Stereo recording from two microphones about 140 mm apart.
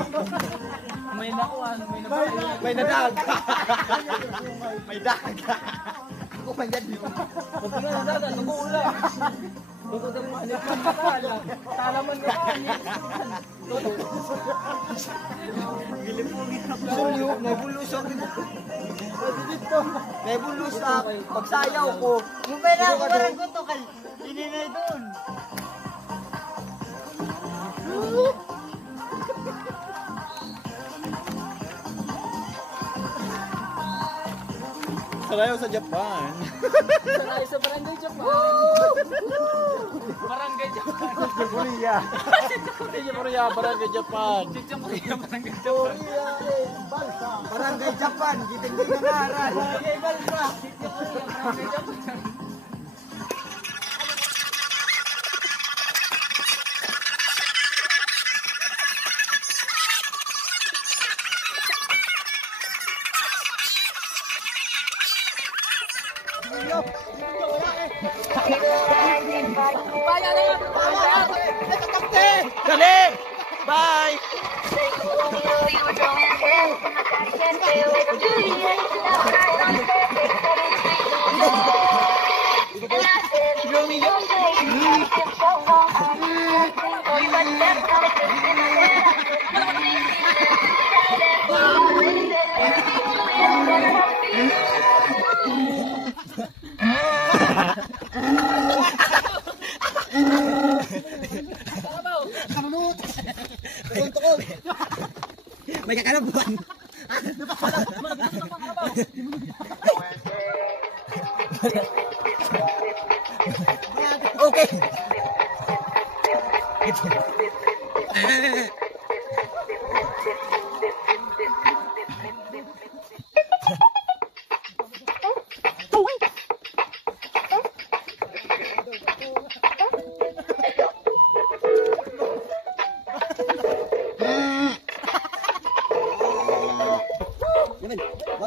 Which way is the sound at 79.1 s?
10° left (ahead or behind).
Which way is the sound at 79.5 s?
25° left (ahead or behind).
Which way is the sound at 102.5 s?
90° left.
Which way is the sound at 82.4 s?
45° left (ahead or behind).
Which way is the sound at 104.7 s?
20° right (ahead or behind).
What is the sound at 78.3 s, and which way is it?
Speech, 15° right (ahead or behind).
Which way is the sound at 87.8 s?
60° right (ahead or behind).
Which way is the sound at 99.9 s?
20° right (ahead or behind).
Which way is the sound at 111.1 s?
70° left (ahead or behind).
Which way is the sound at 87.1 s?
30° right (ahead or behind).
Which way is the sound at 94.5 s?
90° left.